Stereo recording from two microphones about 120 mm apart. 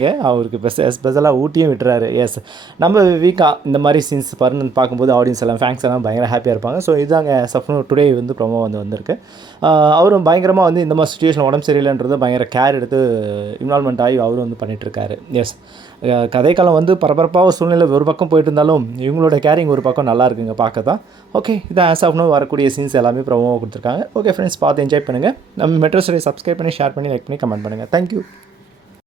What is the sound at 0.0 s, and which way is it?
Speech, 40° right (ahead or behind).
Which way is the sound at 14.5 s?
40° right (ahead or behind).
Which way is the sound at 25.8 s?
55° right (ahead or behind).